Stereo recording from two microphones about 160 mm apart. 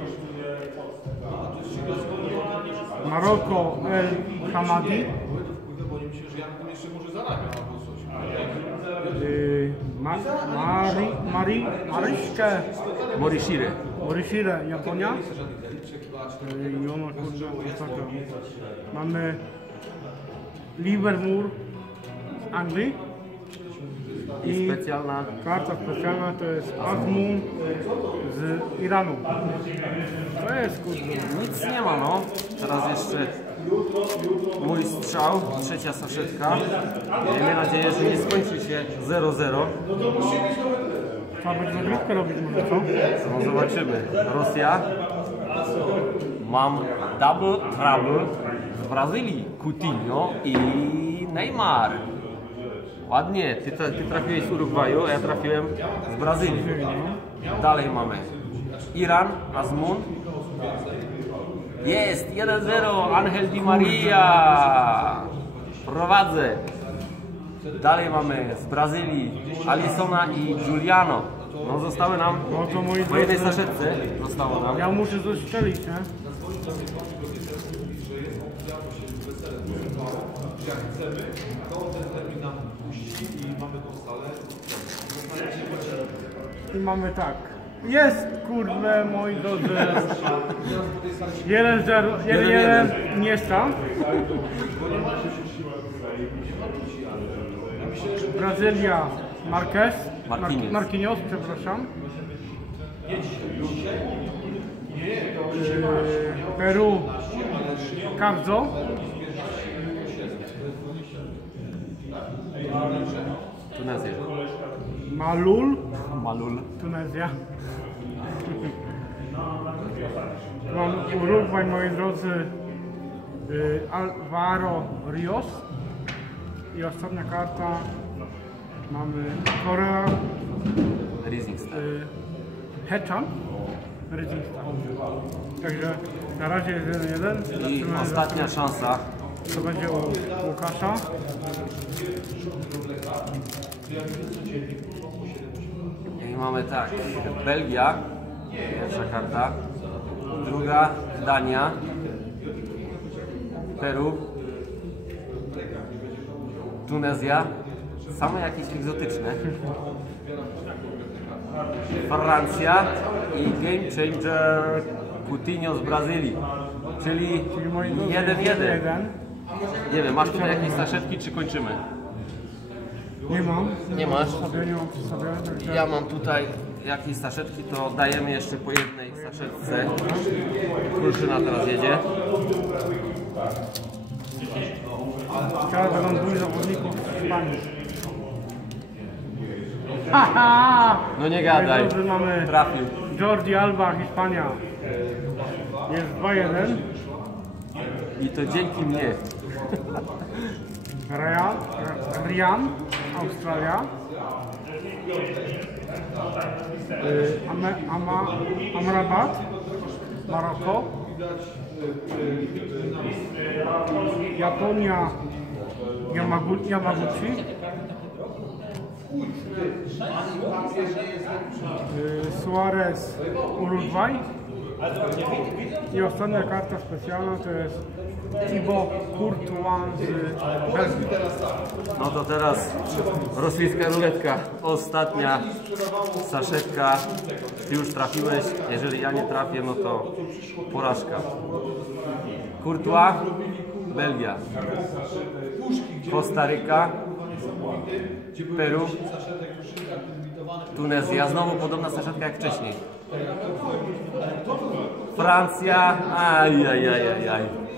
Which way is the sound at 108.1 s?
10° right (ahead or behind).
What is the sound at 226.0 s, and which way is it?
Speech, 10° right (ahead or behind).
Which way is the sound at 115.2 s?
10° right (ahead or behind).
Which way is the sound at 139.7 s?
10° right (ahead or behind).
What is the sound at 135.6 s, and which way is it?
A man's voice, 5° right (ahead or behind).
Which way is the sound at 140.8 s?
10° right (ahead or behind).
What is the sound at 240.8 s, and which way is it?
A man's voice, 15° left (ahead or behind).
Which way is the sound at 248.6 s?
15° left (ahead or behind).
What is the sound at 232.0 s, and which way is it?
A man's voice, 15° left (ahead or behind).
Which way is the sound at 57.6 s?
15° left (ahead or behind).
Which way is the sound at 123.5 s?
10° right (ahead or behind).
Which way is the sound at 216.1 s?
10° right (ahead or behind).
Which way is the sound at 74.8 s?
10° right (ahead or behind).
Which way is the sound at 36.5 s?
15° left (ahead or behind).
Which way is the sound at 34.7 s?
20° left (ahead or behind).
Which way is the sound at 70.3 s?
10° left (ahead or behind).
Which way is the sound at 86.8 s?
20° right (ahead or behind).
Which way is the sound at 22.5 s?
5° right (ahead or behind).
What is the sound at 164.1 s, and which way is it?
A man's voice, 15° left (ahead or behind).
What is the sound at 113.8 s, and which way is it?
Speech, 10° left (ahead or behind).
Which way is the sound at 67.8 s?
15° left (ahead or behind).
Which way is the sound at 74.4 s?
30° left (ahead or behind).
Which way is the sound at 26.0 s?
15° right (ahead or behind).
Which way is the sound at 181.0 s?
10° left (ahead or behind).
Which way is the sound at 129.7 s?
15° right (ahead or behind).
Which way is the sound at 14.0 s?
10° right (ahead or behind).